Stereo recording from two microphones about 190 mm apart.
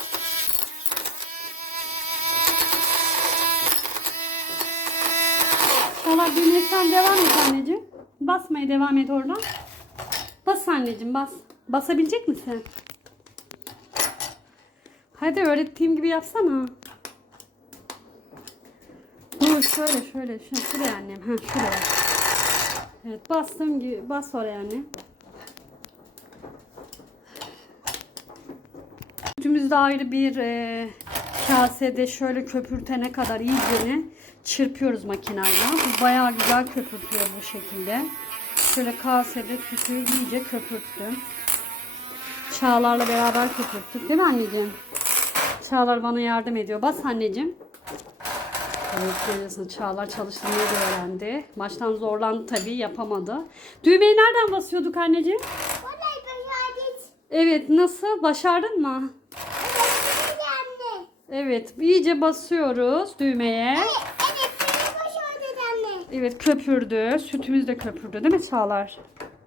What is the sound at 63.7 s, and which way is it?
A child's voice, 20° right (ahead or behind).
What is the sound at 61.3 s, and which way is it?
A woman's voice, centre (ahead or behind).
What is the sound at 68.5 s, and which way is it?
Speech, 15° right (ahead or behind).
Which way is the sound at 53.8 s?
5° right (ahead or behind).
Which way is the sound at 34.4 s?
5° left (ahead or behind).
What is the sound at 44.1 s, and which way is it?
A woman's voice, 20° right (ahead or behind).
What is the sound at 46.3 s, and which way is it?
Speech, 10° right (ahead or behind).